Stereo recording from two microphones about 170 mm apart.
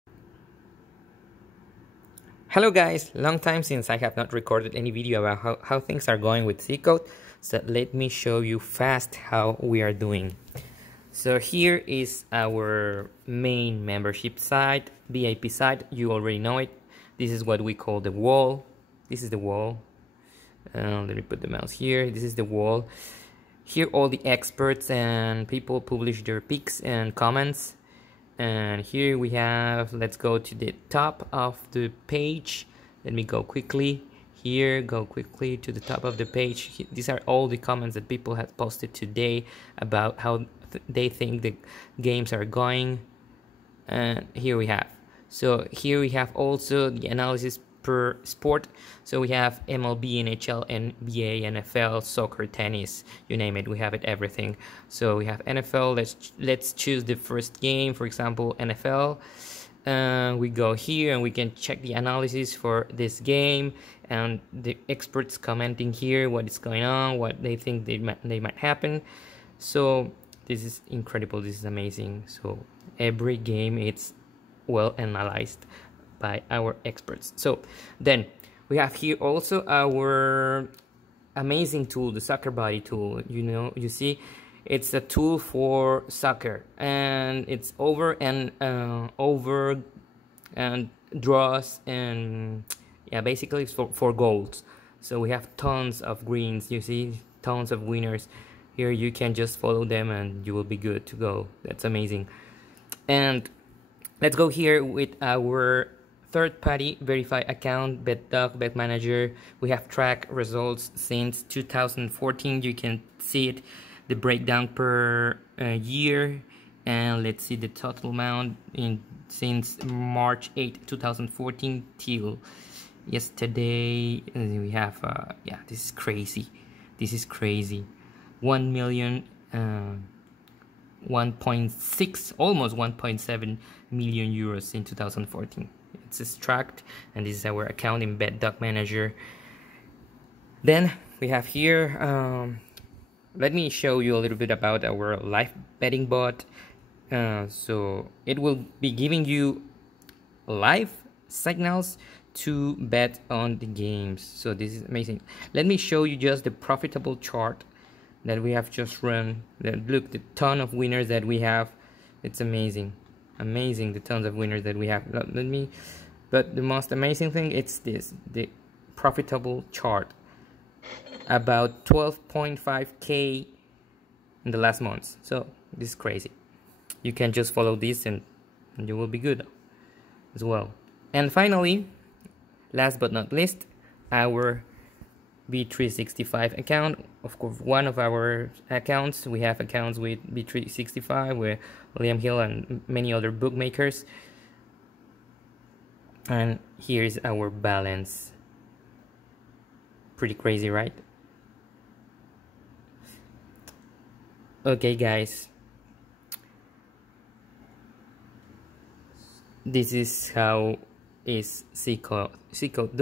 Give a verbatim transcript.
Hello guys, long time since I have not recorded any video about how, how things are going with C Code, so let me show you fast how we are doing. So here is our main membership site, V I P site, you already know it. This is what we call the wall. This is the wall. Uh, let me put the mouse here. This is the wall. Here all the experts and people publish their picks and comments. And here we have, let's go to the top of the page. Let me go quickly. Here, go quickly to the top of the page. These are all the comments that people have posted today about how th they think the games are going. And here we have. So here we have also the analysis per sport. So we have M L B, N H L, N B A, N F L, soccer, tennis, you name it, we have it, everything. So we have N F L. Let's let's choose the first game, for example, N F L. Uh, we go here and we can check the analysis for this game and the experts commenting here what is going on, what they think they might, they might happen. So this is incredible, this is amazing. So every game it's well analyzed by our experts. So then we have here also our amazing tool, the Soccer Buddy tool. You know, you see, it's a tool for soccer, and it's over and uh, over and draws and yeah, basically it's for, for goals. So we have tons of greens. You see, tons of winners. Here you can just follow them and you will be good to go. That's amazing. And let's go here with our third-party verified account, BetDog, BetManager. We have tracked results since two thousand fourteen. You can see it, the breakdown per uh, year, and let's see the total amount in since March eighth two thousand fourteen till yesterday. And we have uh, yeah, this is crazy. This is crazy. One million. Uh, one point six, almost one point seven million euros in two thousand fourteen. It's tracked, and this is our account in BetDog Manager. Then we have here, um, let me show you a little bit about our live betting bot. Uh, so it will be giving you live signals to bet on the games. So this is amazing. Let me show you just the profitable chart that we have just run. Look, the ton of winners that we have. It's amazing. Amazing, the tons of winners that we have. Let me, but the most amazing thing, it's this, the profitable chart. About twelve point five K in the last months. So this is crazy. You can just follow this and, and you will be good as well. And finally, last but not least, our B three sixty-five account. Of course, one of our accounts, we have accounts with B three sixty-five, with William Hill and many other bookmakers. And here's our balance. Pretty crazy, right? Okay, guys. This is how is C Code. C Code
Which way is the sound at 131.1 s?
5° right (ahead or behind).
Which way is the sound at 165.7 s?
15° right (ahead or behind).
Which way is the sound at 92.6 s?
10° right (ahead or behind).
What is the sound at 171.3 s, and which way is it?
Speech, 15° right (ahead or behind).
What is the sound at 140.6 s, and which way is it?
Speech, 5° right (ahead or behind).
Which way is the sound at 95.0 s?
10° right (ahead or behind).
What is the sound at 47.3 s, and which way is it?
Speech, centre (ahead or behind).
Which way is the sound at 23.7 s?
10° right (ahead or behind).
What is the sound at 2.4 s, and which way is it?
Speech, centre (ahead or behind).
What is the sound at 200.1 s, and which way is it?
Speech, 10° right (ahead or behind).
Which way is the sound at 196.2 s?
5° right (ahead or behind).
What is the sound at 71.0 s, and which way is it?
Speech, 5° right (ahead or behind).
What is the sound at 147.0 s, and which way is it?
Speech, 5° right (ahead or behind).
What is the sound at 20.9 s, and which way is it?
Speech, 10° right (ahead or behind).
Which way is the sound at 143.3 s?
5° right (ahead or behind).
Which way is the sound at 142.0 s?
10° left (ahead or behind).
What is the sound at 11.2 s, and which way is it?
Speech, 15° right (ahead or behind).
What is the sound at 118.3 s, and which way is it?
Speech, 5° right (ahead or behind).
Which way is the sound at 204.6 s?
10° right (ahead or behind).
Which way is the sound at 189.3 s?
10° right (ahead or behind).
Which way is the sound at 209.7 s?
15° right (ahead or behind).